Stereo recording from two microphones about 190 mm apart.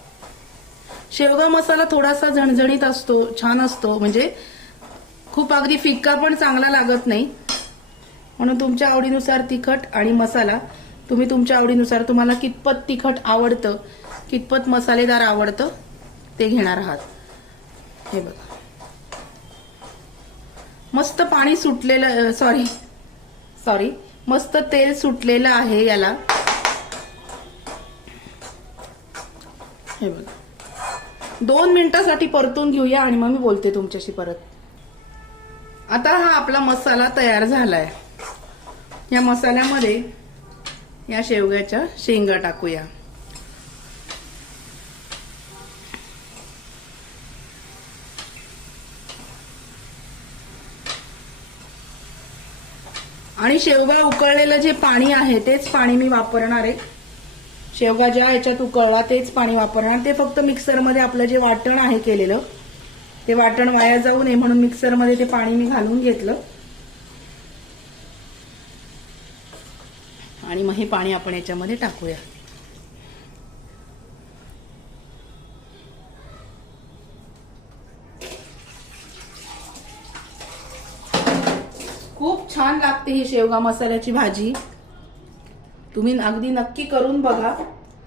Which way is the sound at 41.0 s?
70° left (ahead or behind).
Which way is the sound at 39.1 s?
60° left (ahead or behind).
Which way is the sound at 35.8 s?
50° left (ahead or behind).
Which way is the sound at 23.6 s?
35° left (ahead or behind).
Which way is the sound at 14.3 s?
65° left (ahead or behind).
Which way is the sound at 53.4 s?
60° left (ahead or behind).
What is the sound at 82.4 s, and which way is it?
A woman's voice, 45° right (ahead or behind).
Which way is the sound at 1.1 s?
70° left (ahead or behind).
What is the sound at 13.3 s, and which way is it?
A woman's voice, 50° left (ahead or behind).